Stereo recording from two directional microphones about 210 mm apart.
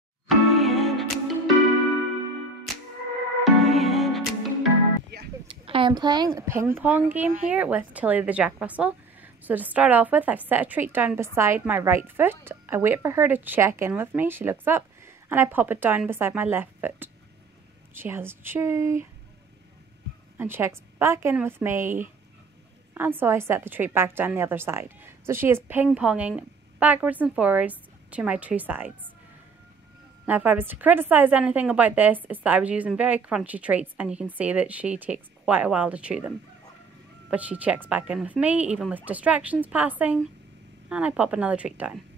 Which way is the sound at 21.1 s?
10° right (ahead or behind).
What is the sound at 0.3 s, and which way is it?
Music, centre (ahead or behind).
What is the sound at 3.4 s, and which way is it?
Music, centre (ahead or behind).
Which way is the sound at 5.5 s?
25° right (ahead or behind).